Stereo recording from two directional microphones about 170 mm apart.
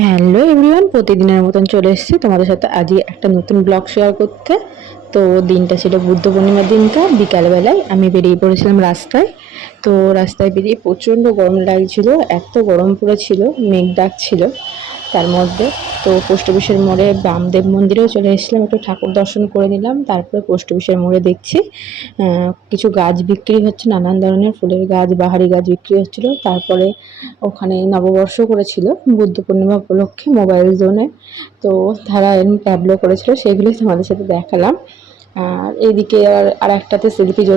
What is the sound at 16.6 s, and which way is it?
Speech, 30° right (ahead or behind).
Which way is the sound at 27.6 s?
15° right (ahead or behind).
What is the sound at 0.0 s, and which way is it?
A woman's voice, 50° right (ahead or behind).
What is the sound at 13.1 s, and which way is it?
Speech, 30° right (ahead or behind).